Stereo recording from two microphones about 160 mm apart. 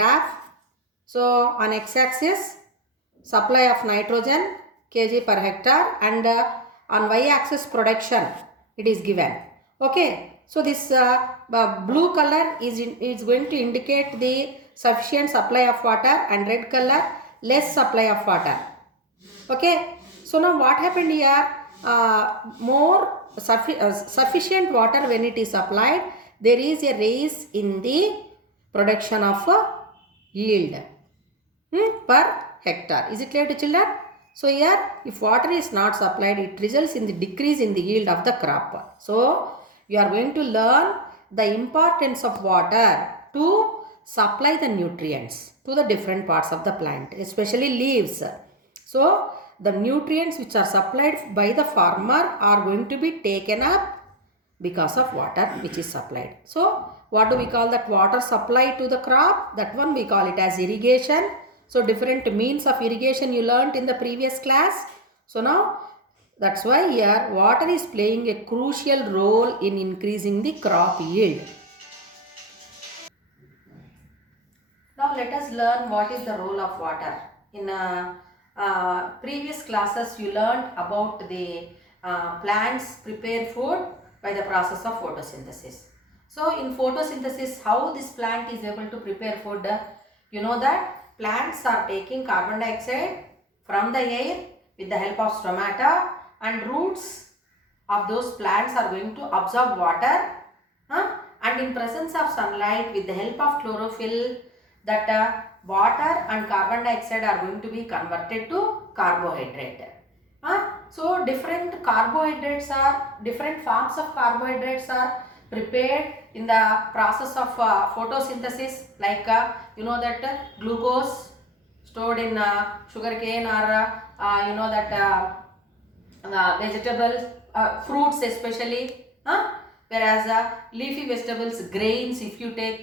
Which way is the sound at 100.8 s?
Centre (ahead or behind).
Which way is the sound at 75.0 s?
10° left (ahead or behind).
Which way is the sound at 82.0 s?
Centre (ahead or behind).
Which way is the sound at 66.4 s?
65° right (ahead or behind).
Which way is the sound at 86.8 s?
Centre (ahead or behind).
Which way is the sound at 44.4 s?
65° right (ahead or behind).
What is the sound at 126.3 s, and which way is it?
A woman's voice, 10° left (ahead or behind).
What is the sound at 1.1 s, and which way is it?
A woman's voice, 60° right (ahead or behind).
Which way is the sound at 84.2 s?
Centre (ahead or behind).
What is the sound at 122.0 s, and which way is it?
A woman's voice, centre (ahead or behind).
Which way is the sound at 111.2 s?
Centre (ahead or behind).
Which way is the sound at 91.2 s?
Centre (ahead or behind).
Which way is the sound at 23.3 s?
65° right (ahead or behind).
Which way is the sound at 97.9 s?
5° left (ahead or behind).